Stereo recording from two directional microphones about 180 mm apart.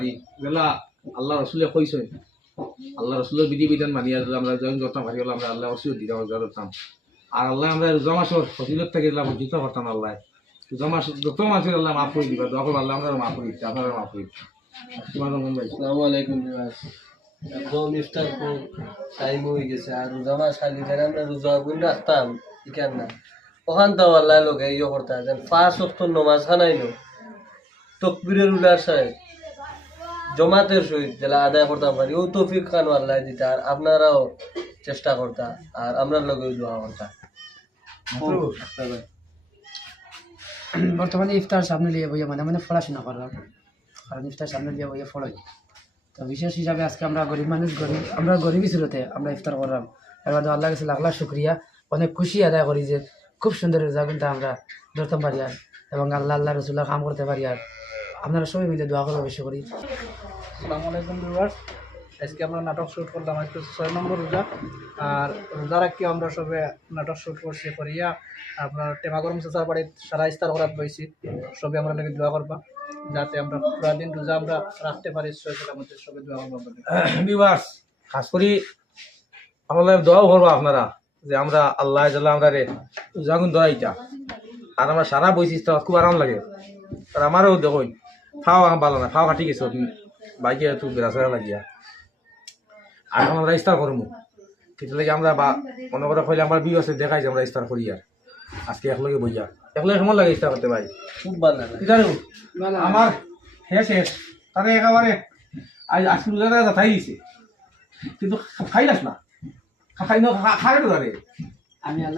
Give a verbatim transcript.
যেগুলা আল্লাহ রসুলে কইছেন আল্লাহ রসুলের বিধিবিধান মানিয়া আমরা জয়েন করতাম পারি হলো আমরা আল্লাহ অসুবিধা দিতে করতাম আর আল্লাহ আমরা রোজা মাসের ফজিলত থেকে বঞ্চিত করতাম আল্লাহ রোজা মাস যত মাসের আল্লাহ মাফ করে দিবা দোয়া করবো আল্লাহ আমরা মাফ করে দিচ্ছি আপনারা মাফ করে দিচ্ছি। আসসালামু আলাইকুম একদম ইফতার টাইম হয়ে গেছে আর রোজা মাস খালি যারা আমরা রোজা গুণ রাখতাম ঠিকান না ওখান তো আল্লাহ লোক ইয়ে করতাম যেন পাঁচ ওয়াক্ত নামাজ খানাইলো তকবীরের উলার সাহেব জমাতের সহিত যেটা আদায় করতাম পারি ও তৌফিক খান আল্লাহ দিতা আর আপনারাও চেষ্টা করতা আর আমরার লগেও দোয়া করতা। বর্তমানে ইফতার সামনে লিয়ে বইয়া মানে মানে পড়াশোনা করলাম কারণ ইফতার সামনে লিয়ে বইয়া ফলোই তো বিশেষ হিসাবে আজকে আমরা গরিব মানুষ গরিব আমরা গরিবই শুরুতে আমরা ইফতার করলাম এবার আল্লাহ কাছে লাখ লাখ শুক্রিয়া অনেক খুশি আদায় করি যে খুব সুন্দর রোজা কিন্তু আমরা ধরতাম পারি আর এবং আল্লাহ আল্লাহ রসুল্লাহ কাম করতে পারি আর আপনারা সবাই মিলে দোয়া করবো বেশি করি। আসসালামু আলাইকুম ভিউয়ার্স আজকে আমরা নাটক শ্যুট করলাম আজকে ছয় নম্বর রোজা আর রোজা রাখি আমরা সবে নাটক শ্যুট করছি করিয়া আপনার টেমাগরম চাচার বাড়ির সারা ইস্তার করাত বইছি সবে আমরা লাগে দোয়া করবা যাতে আমরা পুরা দিন রোজা আমরা রাখতে পারি ছয়টার মধ্যে সবে দোয়া করবো ভিউয়ার্স খাস করি আমাদের দোয়াও করবো আপনারা যে আমরা আল্লাহ জাল্লাহ আমরা রে রোজা গুণ দোয়াইটা আর আমরা সারা বইছি খুব আরাম লাগে আর আমারও দেখুন ফাও ভালো না ফাও কাটি গেছে বাইকে একটু বেড়াচেরা লাগিয়া আর এখন আমরা ইস্তার করবো কিন্তু লাগে আমরা বা মনে করে কইলে আমার বিয়ে আছে দেখাই যে আমরা ইস্তার করি আর আজকে একলগে বইয়া একলগে কেমন লাগে ইস্তার করতে ভাই খুব ভালো লাগে আমার শেষ শেষ তাহলে একেবারে আজ আজকে রোজা যাথাই দিছে কিন্তু খাইলাস না খাই না খাই তো আমি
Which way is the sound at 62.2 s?
5° right (ahead or behind).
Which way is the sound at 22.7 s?
Centre (ahead or behind).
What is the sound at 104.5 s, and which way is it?
A man's voice, 15° right (ahead or behind).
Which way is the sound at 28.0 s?
10° left (ahead or behind).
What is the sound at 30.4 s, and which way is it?
A man's voice, 5° left (ahead or behind).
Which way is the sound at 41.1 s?
15° left (ahead or behind).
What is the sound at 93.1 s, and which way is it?
A man's voice, 10° right (ahead or behind).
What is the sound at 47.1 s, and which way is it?
Speech, 10° left (ahead or behind).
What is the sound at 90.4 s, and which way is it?
Speech, 5° right (ahead or behind).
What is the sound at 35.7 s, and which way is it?
A man's voice, centre (ahead or behind).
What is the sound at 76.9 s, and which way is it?
A man's voice, 10° right (ahead or behind).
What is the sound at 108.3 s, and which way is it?
Speech, 20° right (ahead or behind).